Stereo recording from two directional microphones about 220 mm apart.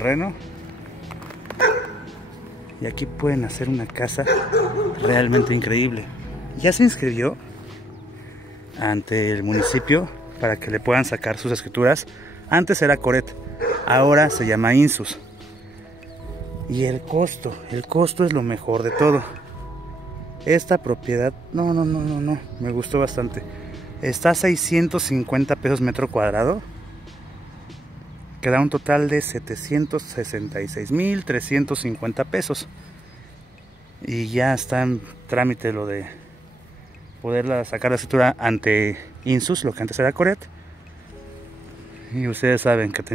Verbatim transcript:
terreno. Y aquí pueden hacer una casa realmente increíble. Ya se inscribió ante el municipio para que le puedan sacar sus escrituras. Antes era Coret, ahora se llama Insus. Y el costo, el costo es lo mejor de todo. Esta propiedad, no, no, no, no, no, me gustó bastante. Está a seiscientos cincuenta pesos metro cuadrado. Que da un total de setecientos sesenta y seis mil trescientos cincuenta pesos. Y ya está en trámite lo de poderla sacar la escritura ante Insus, lo que antes era Coret. Y ustedes saben que tenía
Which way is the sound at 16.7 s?
20° right (ahead or behind).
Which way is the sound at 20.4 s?
15° right (ahead or behind).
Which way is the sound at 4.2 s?
50° left (ahead or behind).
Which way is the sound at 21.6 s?
20° right (ahead or behind).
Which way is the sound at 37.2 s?
5° right (ahead or behind).